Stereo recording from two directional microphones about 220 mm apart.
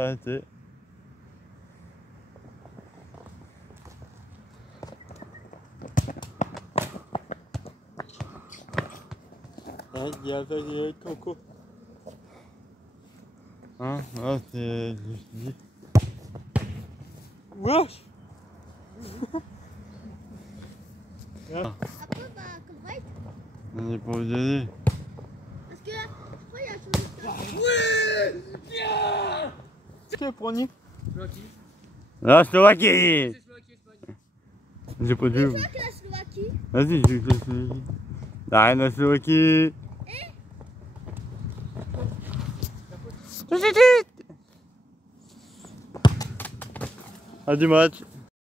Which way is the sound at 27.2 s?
45° left (ahead or behind).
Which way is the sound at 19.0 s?
25° left (ahead or behind).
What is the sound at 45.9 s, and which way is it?
Clip-clop, 15° left (ahead or behind).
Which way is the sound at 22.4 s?
35° right (ahead or behind).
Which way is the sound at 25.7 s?
50° right (ahead or behind).